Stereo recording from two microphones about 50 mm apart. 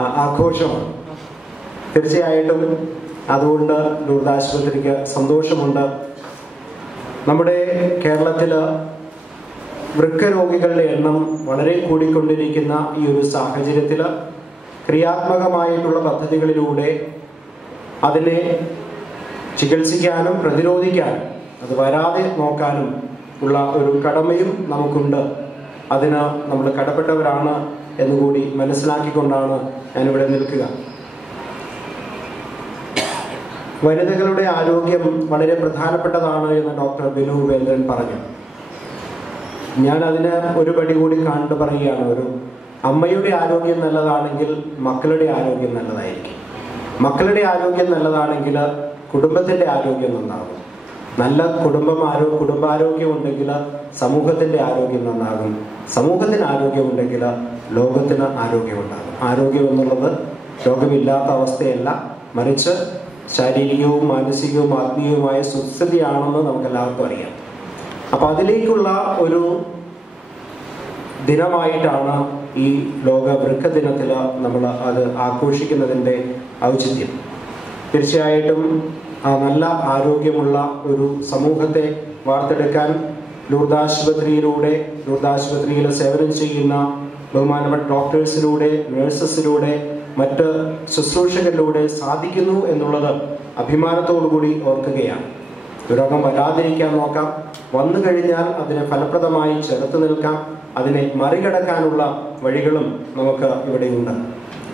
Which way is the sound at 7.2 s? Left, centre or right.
Left.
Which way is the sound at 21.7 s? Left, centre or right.
Left.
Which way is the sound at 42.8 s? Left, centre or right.
Left.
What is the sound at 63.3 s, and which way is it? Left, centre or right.
A man's voice, left.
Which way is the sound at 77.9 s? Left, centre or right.
Left.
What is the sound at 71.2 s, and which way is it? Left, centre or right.
A man's voice, left.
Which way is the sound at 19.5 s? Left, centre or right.
Left.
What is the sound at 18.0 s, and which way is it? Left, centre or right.
A man's voice, left.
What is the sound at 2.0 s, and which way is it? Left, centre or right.
A man's voice, left.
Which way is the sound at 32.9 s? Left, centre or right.
Centre.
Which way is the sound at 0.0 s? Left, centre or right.
Left.